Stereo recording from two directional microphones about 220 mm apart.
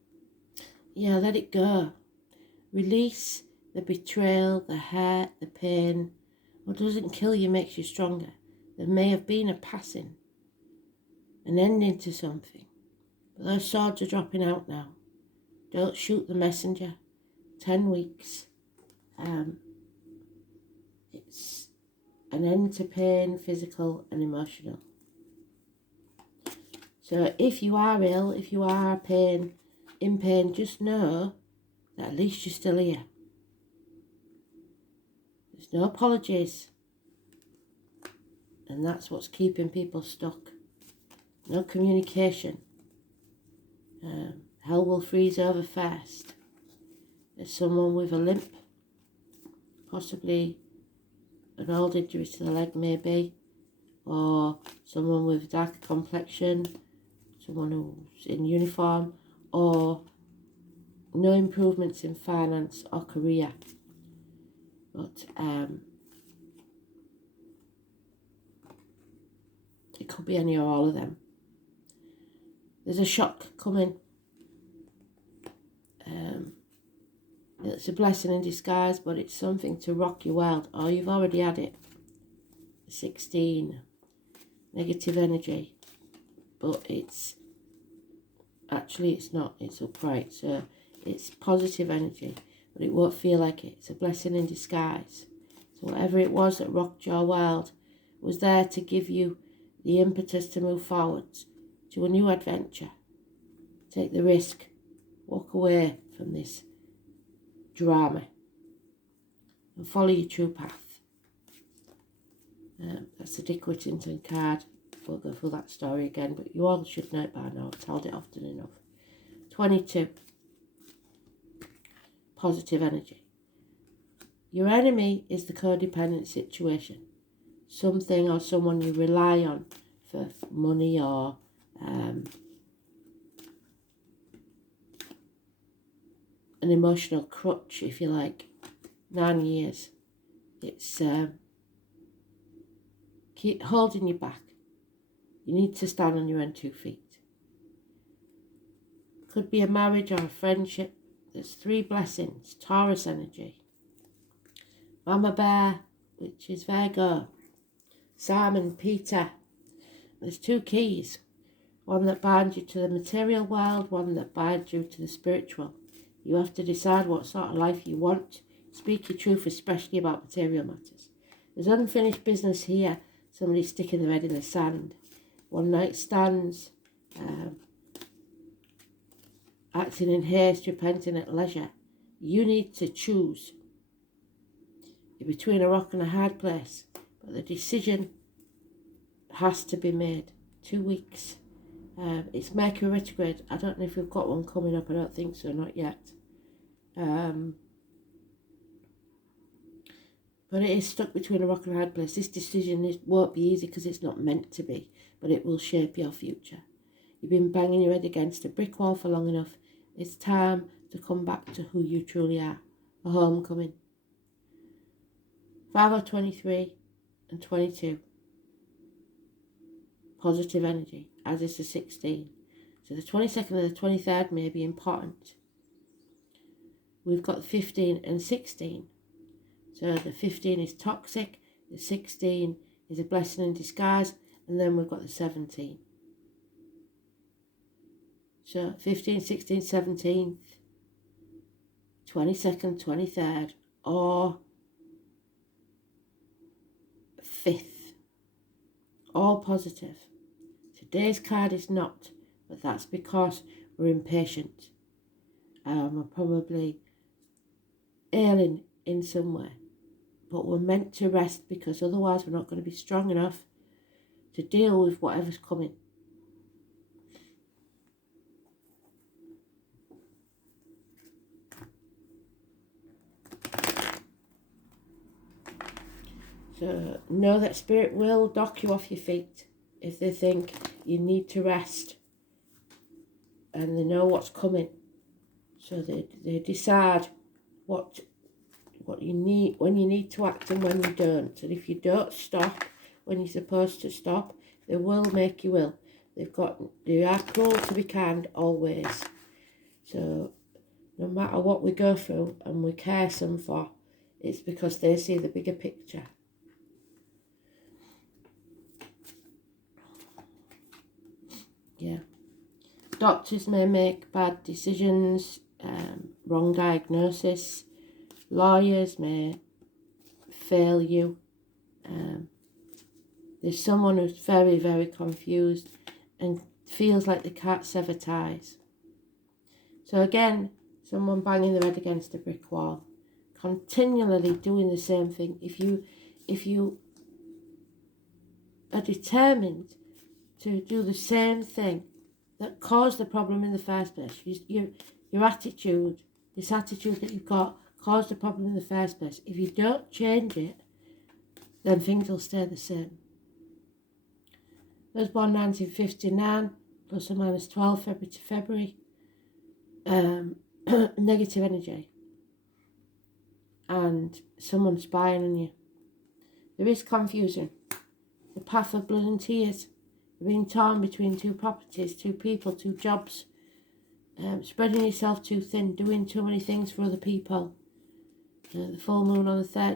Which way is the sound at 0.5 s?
25° left (ahead or behind).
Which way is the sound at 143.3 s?
25° left (ahead or behind).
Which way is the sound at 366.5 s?
20° left (ahead or behind).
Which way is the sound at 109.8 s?
25° left (ahead or behind).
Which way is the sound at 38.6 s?
25° left (ahead or behind).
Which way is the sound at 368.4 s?
25° left (ahead or behind).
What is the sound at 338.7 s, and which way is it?
Speech, 25° left (ahead or behind).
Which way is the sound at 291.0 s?
30° left (ahead or behind).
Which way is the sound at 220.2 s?
25° left (ahead or behind).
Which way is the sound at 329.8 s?
25° left (ahead or behind).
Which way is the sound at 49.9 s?
25° left (ahead or behind).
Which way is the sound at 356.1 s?
25° left (ahead or behind).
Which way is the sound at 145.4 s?
25° left (ahead or behind).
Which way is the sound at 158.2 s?
30° left (ahead or behind).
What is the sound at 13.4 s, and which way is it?
Speech, 25° left (ahead or behind).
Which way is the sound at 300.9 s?
30° left (ahead or behind).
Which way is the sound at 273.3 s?
10° left (ahead or behind).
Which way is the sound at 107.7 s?
25° left (ahead or behind).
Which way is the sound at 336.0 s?
20° left (ahead or behind).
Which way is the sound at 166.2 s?
25° left (ahead or behind).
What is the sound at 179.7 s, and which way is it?
Speech, 25° left (ahead or behind).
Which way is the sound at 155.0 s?
25° left (ahead or behind).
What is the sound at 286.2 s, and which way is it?
Speech, 30° left (ahead or behind).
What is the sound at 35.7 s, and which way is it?
Speech, 25° left (ahead or behind).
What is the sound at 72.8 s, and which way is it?
Speech, 25° left (ahead or behind).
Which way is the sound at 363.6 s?
25° left (ahead or behind).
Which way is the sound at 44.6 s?
25° left (ahead or behind).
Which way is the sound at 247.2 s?
25° left (ahead or behind).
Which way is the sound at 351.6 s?
25° left (ahead or behind).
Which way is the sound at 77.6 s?
25° left (ahead or behind).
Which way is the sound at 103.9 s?
25° left (ahead or behind).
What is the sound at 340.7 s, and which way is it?
Speech, 25° left (ahead or behind).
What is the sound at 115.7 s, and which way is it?
Speech, 20° left (ahead or behind).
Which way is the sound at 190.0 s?
25° left (ahead or behind).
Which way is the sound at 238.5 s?
25° left (ahead or behind).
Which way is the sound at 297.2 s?
10° left (ahead or behind).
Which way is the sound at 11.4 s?
30° left (ahead or behind).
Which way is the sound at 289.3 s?
30° left (ahead or behind).